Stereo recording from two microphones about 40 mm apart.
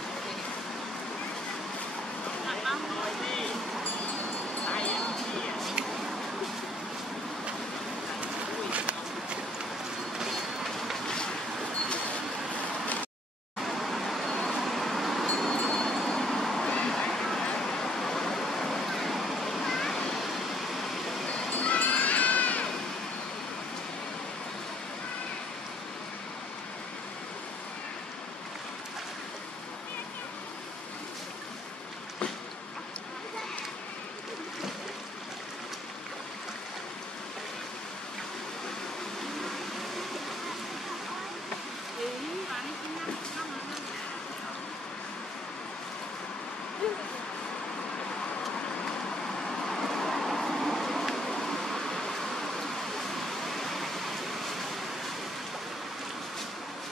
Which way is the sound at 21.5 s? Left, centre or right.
Left.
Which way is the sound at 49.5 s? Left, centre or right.
Centre.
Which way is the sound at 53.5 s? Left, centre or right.
Centre.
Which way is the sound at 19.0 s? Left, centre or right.
Centre.